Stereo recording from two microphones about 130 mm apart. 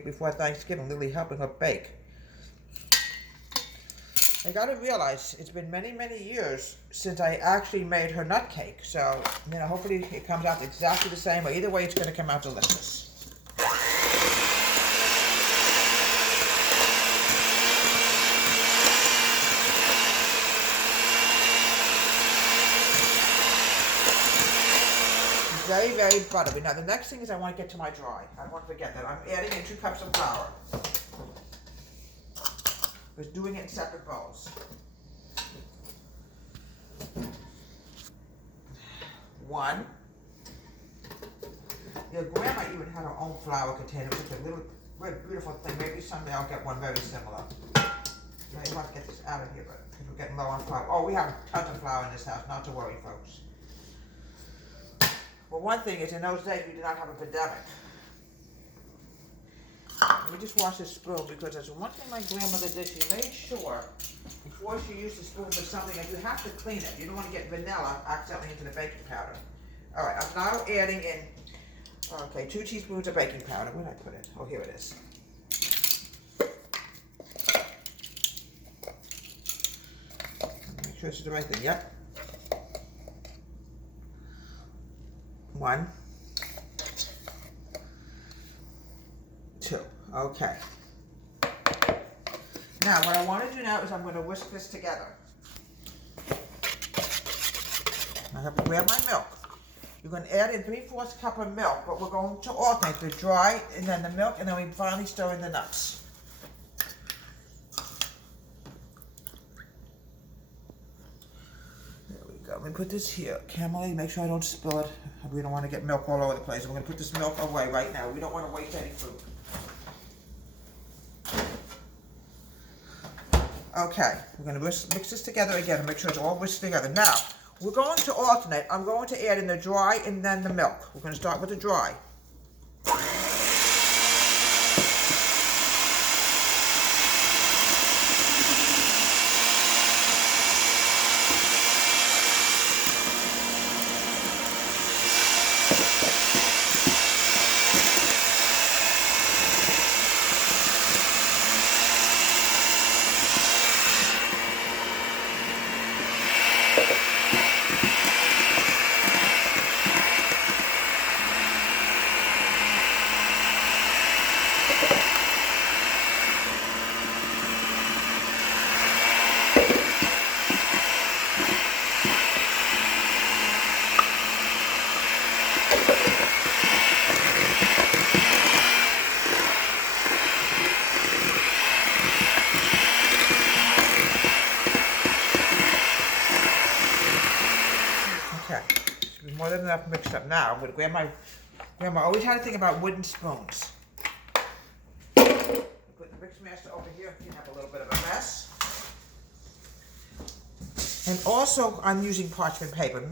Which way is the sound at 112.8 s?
10° right (ahead or behind).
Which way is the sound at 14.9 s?
Centre (ahead or behind).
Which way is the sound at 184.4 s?
15° right (ahead or behind).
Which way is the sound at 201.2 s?
50° right (ahead or behind).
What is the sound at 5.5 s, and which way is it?
Speech, 35° right (ahead or behind).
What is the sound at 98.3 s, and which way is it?
Speech, 25° right (ahead or behind).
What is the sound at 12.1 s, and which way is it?
Speech, 55° right (ahead or behind).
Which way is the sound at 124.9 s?
30° left (ahead or behind).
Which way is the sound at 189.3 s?
20° right (ahead or behind).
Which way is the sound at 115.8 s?
10° left (ahead or behind).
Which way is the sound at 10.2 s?
50° right (ahead or behind).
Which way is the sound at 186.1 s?
20° right (ahead or behind).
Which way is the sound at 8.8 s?
85° right.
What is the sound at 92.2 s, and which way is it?
Dishes, 35° right (ahead or behind).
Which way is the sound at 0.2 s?
30° right (ahead or behind).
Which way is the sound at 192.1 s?
60° right (ahead or behind).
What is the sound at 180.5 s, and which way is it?
Vehicle, 15° right (ahead or behind).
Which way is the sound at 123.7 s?
10° left (ahead or behind).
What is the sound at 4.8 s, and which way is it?
Speech, 55° right (ahead or behind).